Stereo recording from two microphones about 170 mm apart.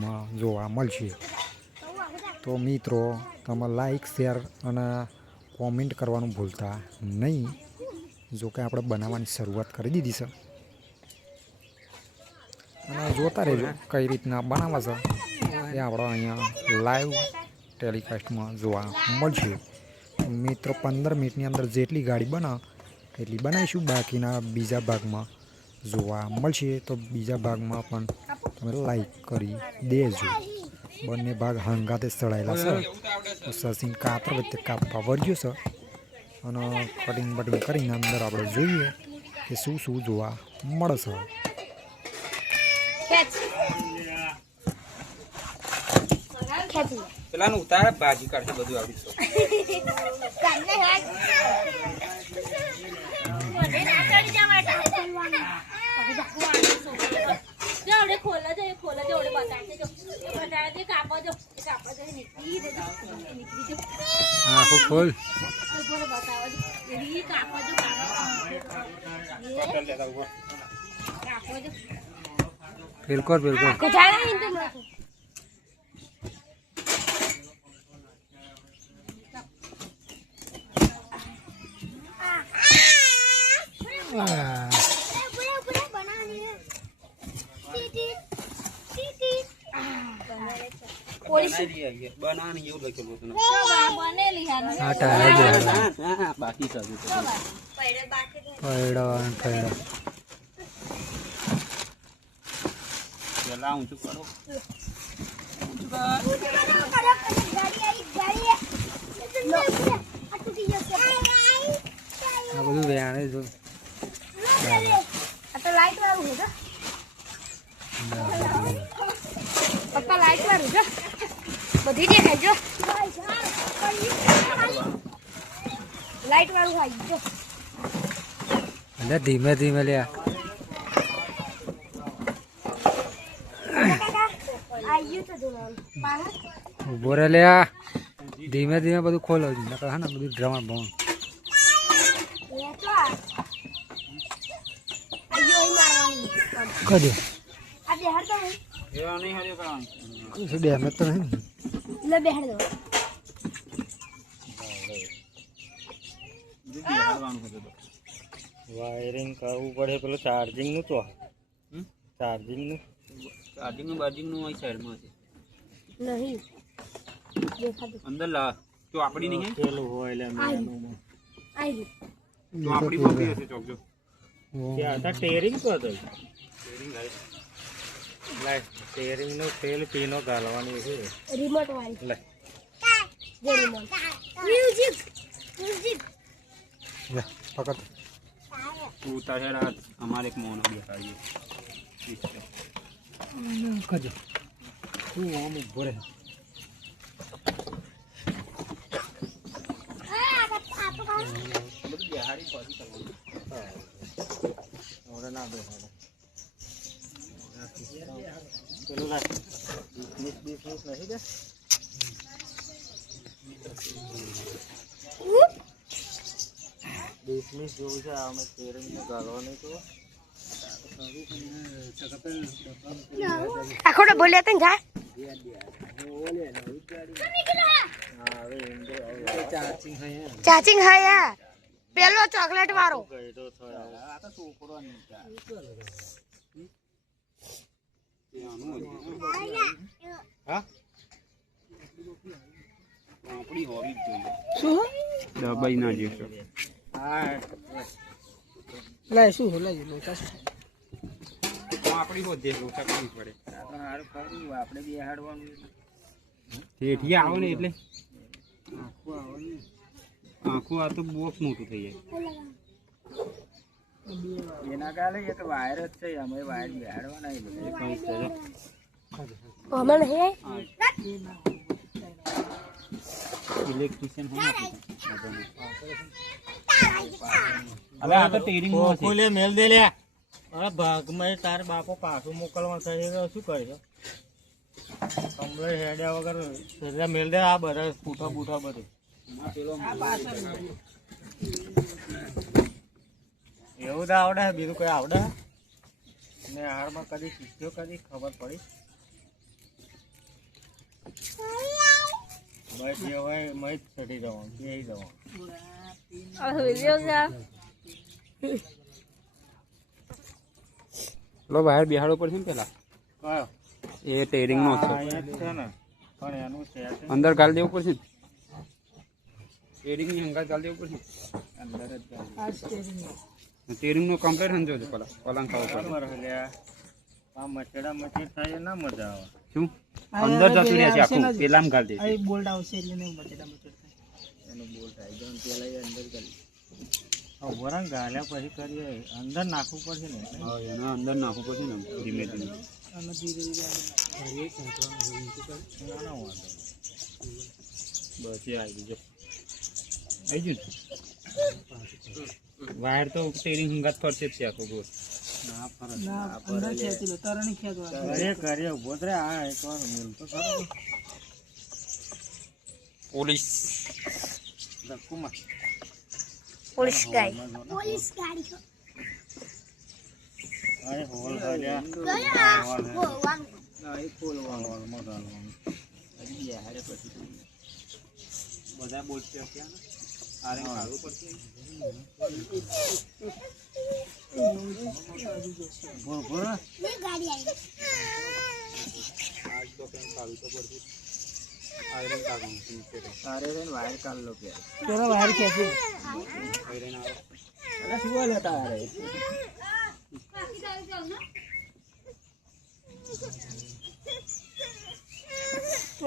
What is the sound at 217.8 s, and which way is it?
Speech, 40° right (ahead or behind).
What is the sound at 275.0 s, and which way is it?
A child's voice, 25° right (ahead or behind).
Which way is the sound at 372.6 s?
10° left (ahead or behind).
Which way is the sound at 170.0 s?
45° right (ahead or behind).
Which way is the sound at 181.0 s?
Centre (ahead or behind).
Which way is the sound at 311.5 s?
15° left (ahead or behind).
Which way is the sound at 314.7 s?
25° left (ahead or behind).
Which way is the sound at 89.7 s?
55° right (ahead or behind).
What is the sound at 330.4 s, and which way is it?
Speech, 40° right (ahead or behind).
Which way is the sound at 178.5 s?
70° right (ahead or behind).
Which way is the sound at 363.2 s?
40° right (ahead or behind).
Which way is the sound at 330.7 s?
55° right (ahead or behind).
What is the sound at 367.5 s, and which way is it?
Speech, 10° left (ahead or behind).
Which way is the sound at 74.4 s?
20° right (ahead or behind).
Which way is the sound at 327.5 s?
20° left (ahead or behind).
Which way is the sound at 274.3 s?
45° right (ahead or behind).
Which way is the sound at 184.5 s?
65° right (ahead or behind).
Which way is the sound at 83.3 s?
35° right (ahead or behind).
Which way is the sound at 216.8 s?
80° right.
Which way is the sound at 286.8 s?
30° left (ahead or behind).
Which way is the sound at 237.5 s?
45° right (ahead or behind).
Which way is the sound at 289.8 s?
30° right (ahead or behind).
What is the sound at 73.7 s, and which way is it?
Speech, 5° left (ahead or behind).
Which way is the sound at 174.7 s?
45° right (ahead or behind).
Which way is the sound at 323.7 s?
60° right (ahead or behind).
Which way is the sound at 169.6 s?
30° right (ahead or behind).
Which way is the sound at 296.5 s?
25° left (ahead or behind).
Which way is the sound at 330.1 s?
20° right (ahead or behind).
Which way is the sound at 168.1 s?
Centre (ahead or behind).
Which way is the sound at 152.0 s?
25° left (ahead or behind).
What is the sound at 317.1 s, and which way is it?
Speech, 20° left (ahead or behind).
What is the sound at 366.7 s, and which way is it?
A woman's voice, 15° right (ahead or behind).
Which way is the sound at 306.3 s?
5° left (ahead or behind).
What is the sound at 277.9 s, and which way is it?
A man's voice, 35° right (ahead or behind).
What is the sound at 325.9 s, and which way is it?
Speech, 15° left (ahead or behind).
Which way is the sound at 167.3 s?
5° left (ahead or behind).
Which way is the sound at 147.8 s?
40° left (ahead or behind).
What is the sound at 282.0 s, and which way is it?
Speech, 35° left (ahead or behind).